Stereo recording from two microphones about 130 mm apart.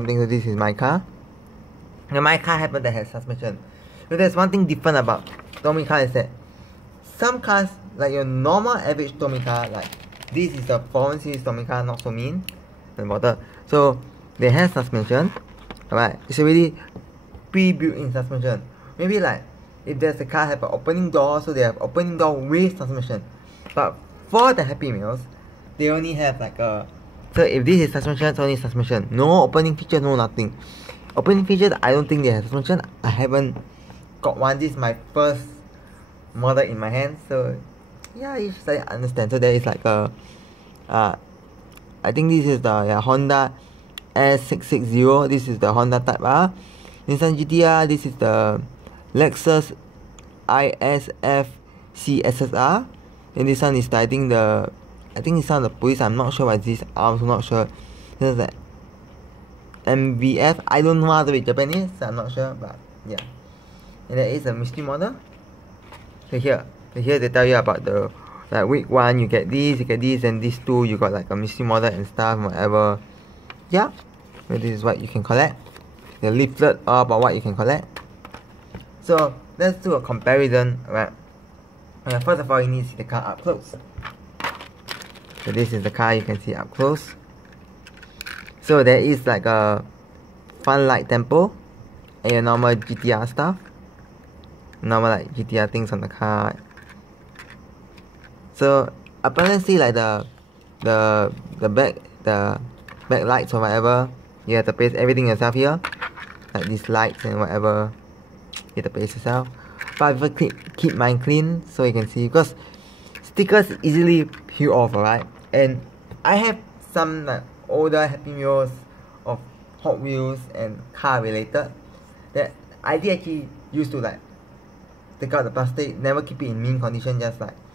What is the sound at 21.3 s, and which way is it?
A man's voice, 30° right (ahead or behind).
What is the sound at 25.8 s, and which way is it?
Speech, 45° right (ahead or behind).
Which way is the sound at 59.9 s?
50° right (ahead or behind).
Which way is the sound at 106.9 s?
25° right (ahead or behind).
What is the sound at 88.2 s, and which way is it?
Speech, 20° right (ahead or behind).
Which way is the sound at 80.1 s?
10° right (ahead or behind).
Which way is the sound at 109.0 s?
30° right (ahead or behind).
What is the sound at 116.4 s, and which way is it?
A man's voice, 25° right (ahead or behind).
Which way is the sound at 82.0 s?
25° right (ahead or behind).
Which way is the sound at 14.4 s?
15° right (ahead or behind).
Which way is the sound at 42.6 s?
40° right (ahead or behind).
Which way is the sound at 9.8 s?
70° right (ahead or behind).